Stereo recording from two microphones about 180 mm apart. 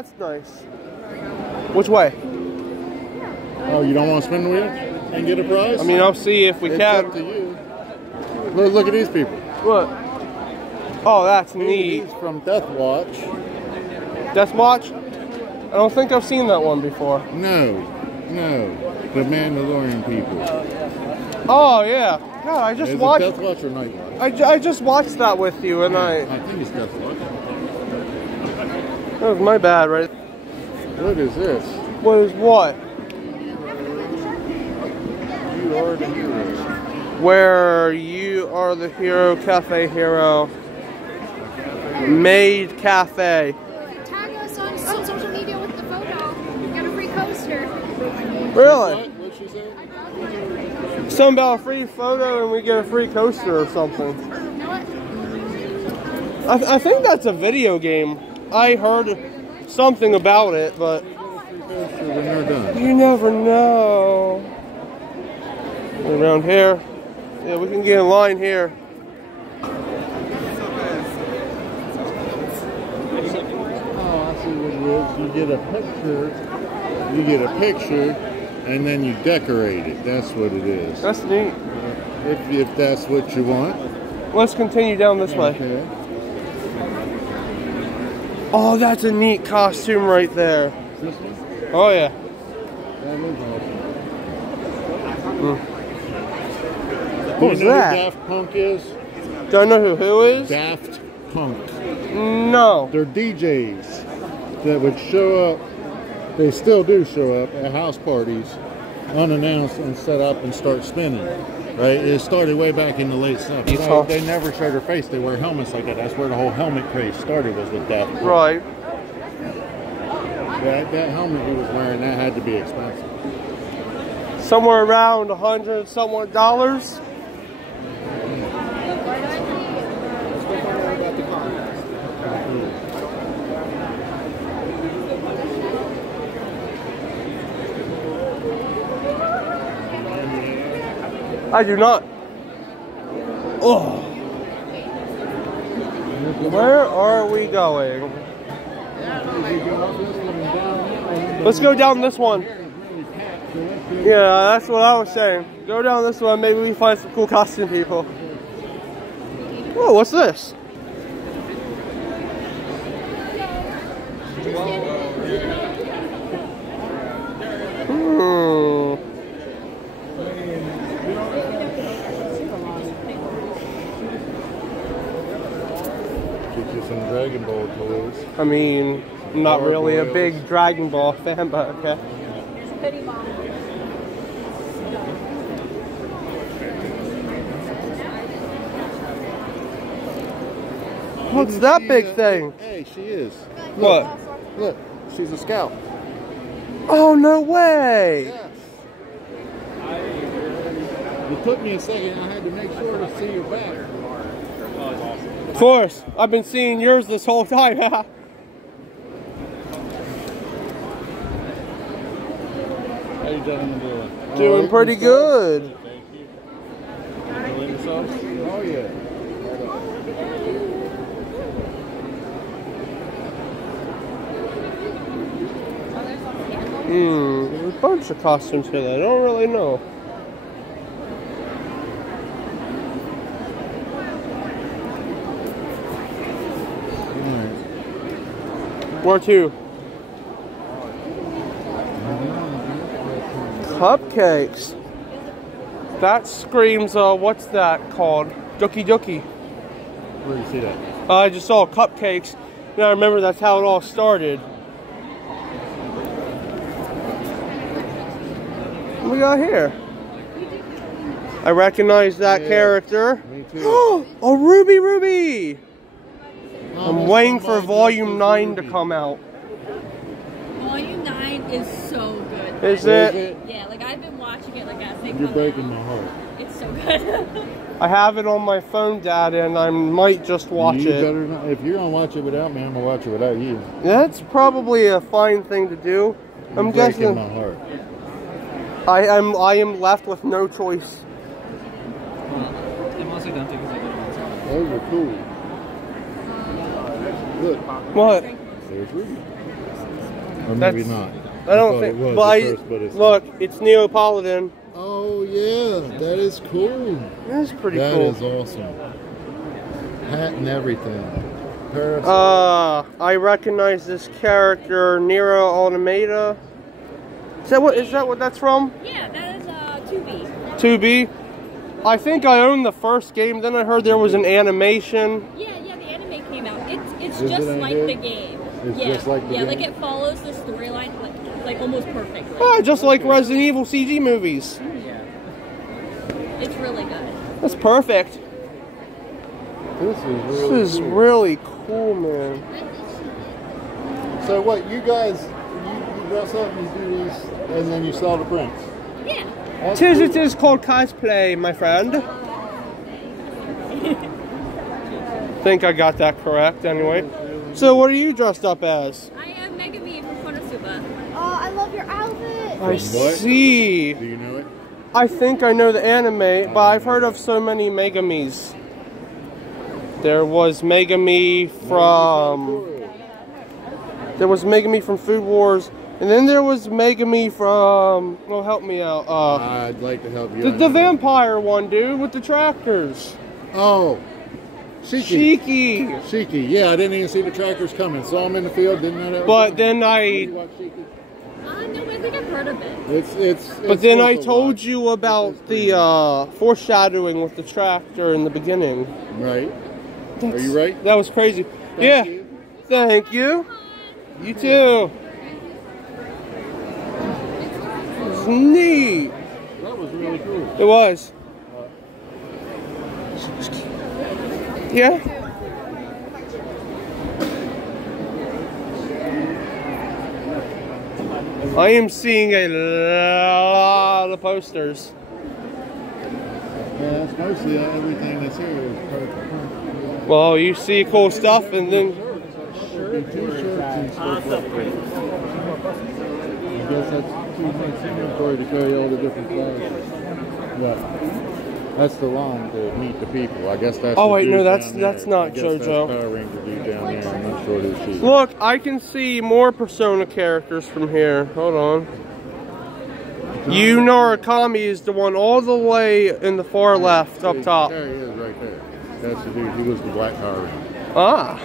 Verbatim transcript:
That's nice. Which way? Oh, you don't want to spin the wheel and get a prize? I mean, I'll see if we it's can. Up to you. Look, look at these people. What? Oh, that's He's neat. He's from Death Watch. Death Watch? I don't think I've seen that one before. No, no. The Mandalorian people. Oh, yeah. God, I just Is watched... Is it Death Watch or Night Watch? I, I just watched that with you, and yeah, I... I think it's Death Watch. That was my bad, right? What is this? What is what? You are the hero. Where you are the hero, Cafe Hero. Made Cafe. Tag us on social media with the photo. Get a free coaster. Really? What'd she say? Something about a free photo and we get a free coaster or something. I, th I think that's a video game. I heard something about it, but you never know. Around here. Yeah, we can get in line here. Oh, I see what it is. You get a picture. You get a picture, and then you decorate it. That's what it is. That's neat. If if that's what you want. Let's continue down this way. Okay. Oh, that's a neat costume right there. This one? Oh yeah. That is awesome. Mm. What is that? Do you know who Daft Punk is? Do I know who who is? Daft Punk. No. They're D Js that would show up, they still do show up at house parties unannounced and set up and start spinning. Right? It started way back in the late seventies. So they never showed their face. They wear helmets like that. That's where the whole helmet craze started, was with Daft Punk. Right. That, that helmet he was wearing, that had to be expensive. Somewhere around a hundred somewhat dollars. I do not. Oh. Where are we going? Let's go down this one. Yeah, that's what I was saying. Go down this one, maybe we find some cool costume people. Whoa, what's this? Hmm. Get you some Dragon Ball toys. I mean, I'm not really a big Dragon Ball fan, but okay. What's that big a, thing? Hey, she is. Look, what? Look, she's a scout. Oh, no way! Yes. It took me a second. I had to make sure to see your back. Of course. I've been seeing yours this whole time. How you gentlemen doing? Doing pretty good. Thank you. Enjoying yourselves? Oh, yeah. Hmm, there's a bunch of costumes here that I don't really know. Alright. Where to? Cupcakes. That screams, uh, what's that called? Ducky Ducky. Where did you see that? Uh, I just saw cupcakes. And I remember that's how it all started. What we got here? I recognize that yeah, character. Me too. Oh, Ruby Ruby! Oh, I'm waiting for Volume nine Ruby. to come out. Volume nine is so good. Is it? Is it? Yeah, like I've been watching it like as they come You're breaking out. my heart. It's so good. I have it on my phone, Dad, and I might just watch you it. Better not, if you're gonna watch it without me, I'm gonna watch it without you. That's probably a fine thing to do. You're I'm breaking guessing. my heart. I am. I am left with no choice. Those are cool. Look. What? There's Ruby. Or maybe That's, not. I don't I think. It was but I, first, but it's look, not. It's Neapolitan. Oh yeah, that is cool. That's pretty that cool. That is awesome. Hat and everything. Parasol. Uh, I recognize this character, Nero Automata. Is that what? Is that what that's from? Yeah, that is uh two B. two B. I think I owned the first game. Then I heard there was an animation. Yeah, yeah, the anime came out. It's it's is just it like the game. It's yeah, just like the yeah, game? like it follows the storyline like like almost perfectly. Ah, just okay. like Resident Evil C G movies. Yeah, it's really good. That's perfect. This is really this is cool. really cool, man. So what you guys you, you dress up and you do these, and then you sell the prints? Yeah. Tis cool. It is called cosplay, my friend. I think I got that correct anyway. So what are you dressed up as? I am Megami from Konosuba. Oh, I love your outfit. I see. Do you know it? I think I know the anime, but I've heard of so many Megamis. There was Megami from... There was Megami from Food Wars. And then there was Megami from, well, help me out. Uh, I'd like to help you. The, the vampire one, dude, with the tractors. Oh, Shiki. Shiki. Shiki. Yeah, I didn't even see the tractors coming. Saw them in the field, didn't know that. But then I. You watch Shiki? Uh, no, I think I've heard of it. It's it's. But it's then I told watch. you about the uh, foreshadowing with the tractor in the beginning. Right. That's, Are you right? That was crazy. Thank yeah. You. Thank you. You too. Neat. That was really cool. It was. Yeah. I am seeing a lot of posters. Yeah, it's mostly everything that's here is perfect. Well, you see cool stuff and then. I guess that's too much inventory to carry all the different classes. Yeah. That's the line to meet the people. I guess that's Oh wait, no, that's that's not JoJo. That's Power Ranger dude down there. I'm not sure who she is. Look, I can see more Persona characters from here. Hold on. Yu Narukami is the one all the way in the far left, up top. There he is, right there. That's the dude. He was the Black Power Ranger. Ah.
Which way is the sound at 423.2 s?
40° left (ahead or behind).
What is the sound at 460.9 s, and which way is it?
A man's voice, 5° left (ahead or behind).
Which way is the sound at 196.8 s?
15° left (ahead or behind).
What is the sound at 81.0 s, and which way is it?
Speech, 25° left (ahead or behind).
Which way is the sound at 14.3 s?
30° left (ahead or behind).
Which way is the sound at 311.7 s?
15° left (ahead or behind).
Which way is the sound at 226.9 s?
40° left (ahead or behind).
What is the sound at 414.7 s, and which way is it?
A woman's voice, 40° left (ahead or behind).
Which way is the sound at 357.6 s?
20° left (ahead or behind).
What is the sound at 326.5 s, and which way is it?
Chatter, 30° left (ahead or behind).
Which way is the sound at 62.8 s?
35° left (ahead or behind).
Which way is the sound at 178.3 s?
20° left (ahead or behind).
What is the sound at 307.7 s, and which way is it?
Speech, 35° left (ahead or behind).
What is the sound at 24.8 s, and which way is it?
Speech, 15° left (ahead or behind).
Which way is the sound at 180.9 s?
25° left (ahead or behind).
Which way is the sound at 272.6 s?
5° left (ahead or behind).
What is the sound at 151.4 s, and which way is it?
Speech, 20° left (ahead or behind).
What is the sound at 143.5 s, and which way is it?
A man's voice, 35° left (ahead or behind).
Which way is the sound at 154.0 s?
10° left (ahead or behind).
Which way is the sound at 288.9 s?
15° left (ahead or behind).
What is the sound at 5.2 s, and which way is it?
A man's voice, 40° left (ahead or behind).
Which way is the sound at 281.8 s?
35° left (ahead or behind).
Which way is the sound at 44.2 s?
20° right (ahead or behind).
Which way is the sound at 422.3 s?
65° left (ahead or behind).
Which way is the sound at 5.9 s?
30° left (ahead or behind).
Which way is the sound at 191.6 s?
5° left (ahead or behind).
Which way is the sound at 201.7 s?
35° left (ahead or behind).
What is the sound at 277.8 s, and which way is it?
Speech, 20° left (ahead or behind).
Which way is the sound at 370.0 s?
30° left (ahead or behind).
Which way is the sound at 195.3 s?
10° left (ahead or behind).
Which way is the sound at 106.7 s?
25° left (ahead or behind).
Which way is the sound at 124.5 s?
15° left (ahead or behind).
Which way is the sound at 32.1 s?
25° left (ahead or behind).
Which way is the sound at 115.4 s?
35° left (ahead or behind).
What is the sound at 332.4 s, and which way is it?
Speech, 30° left (ahead or behind).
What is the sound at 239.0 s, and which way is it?
Speech, 35° left (ahead or behind).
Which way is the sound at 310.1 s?
30° left (ahead or behind).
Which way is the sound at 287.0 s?
45° left (ahead or behind).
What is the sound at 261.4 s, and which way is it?
Speech, centre (ahead or behind).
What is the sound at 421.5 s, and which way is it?
Speech, 40° left (ahead or behind).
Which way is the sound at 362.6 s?
20° left (ahead or behind).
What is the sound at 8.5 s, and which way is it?
Speech, 60° left (ahead or behind).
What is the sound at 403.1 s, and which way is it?
Speech, 10° left (ahead or behind).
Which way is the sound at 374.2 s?
15° left (ahead or behind).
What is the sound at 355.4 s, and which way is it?
Speech, 45° left (ahead or behind).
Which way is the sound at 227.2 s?
25° left (ahead or behind).